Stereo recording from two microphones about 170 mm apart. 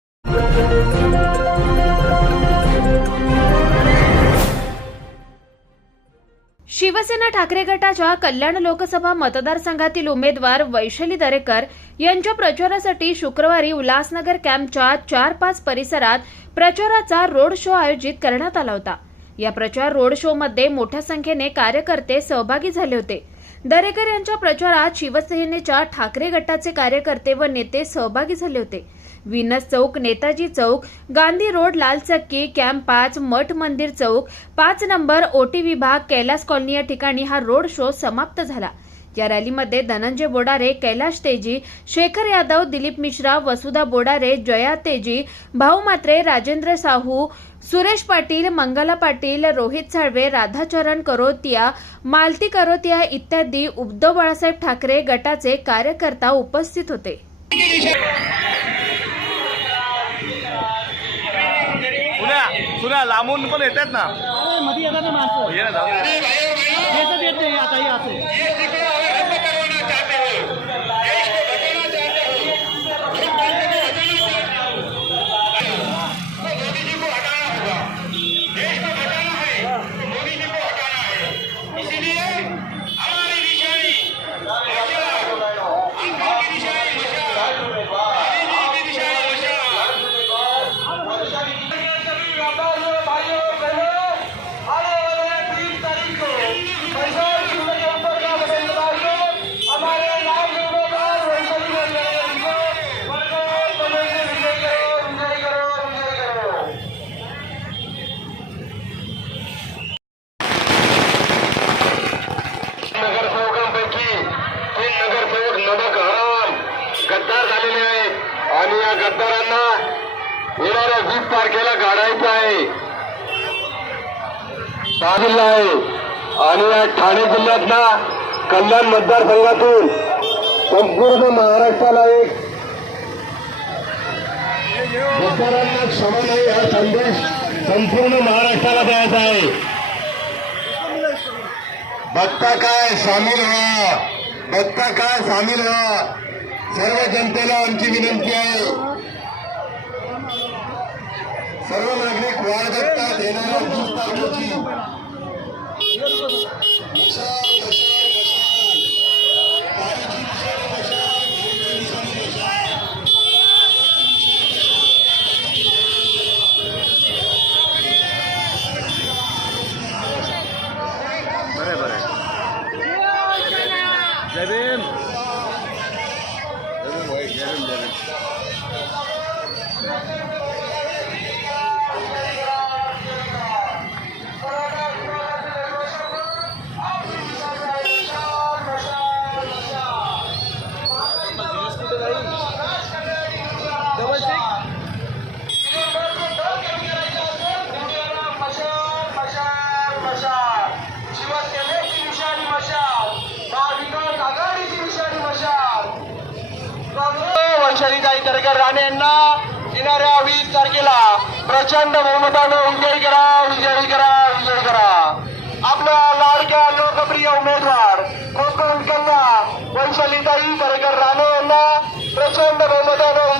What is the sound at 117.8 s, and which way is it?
Music, 30° left (ahead or behind).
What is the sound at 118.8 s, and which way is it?
A man's voice, centre (ahead or behind).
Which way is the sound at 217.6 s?
15° left (ahead or behind).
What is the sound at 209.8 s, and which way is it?
A man's voice, 10° left (ahead or behind).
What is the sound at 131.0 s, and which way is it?
A man's voice, 30° left (ahead or behind).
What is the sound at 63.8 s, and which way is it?
Speech, centre (ahead or behind).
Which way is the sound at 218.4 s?
15° left (ahead or behind).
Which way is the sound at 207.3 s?
10° left (ahead or behind).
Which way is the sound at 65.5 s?
5° right (ahead or behind).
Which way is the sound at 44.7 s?
15° left (ahead or behind).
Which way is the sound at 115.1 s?
35° left (ahead or behind).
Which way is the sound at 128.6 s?
10° left (ahead or behind).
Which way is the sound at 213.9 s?
10° left (ahead or behind).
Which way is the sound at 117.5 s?
30° left (ahead or behind).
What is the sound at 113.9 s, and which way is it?
Run, 35° left (ahead or behind).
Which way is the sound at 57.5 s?
65° left (ahead or behind).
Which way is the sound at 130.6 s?
20° left (ahead or behind).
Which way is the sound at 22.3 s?
10° left (ahead or behind).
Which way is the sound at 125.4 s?
5° left (ahead or behind).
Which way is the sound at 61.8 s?
5° right (ahead or behind).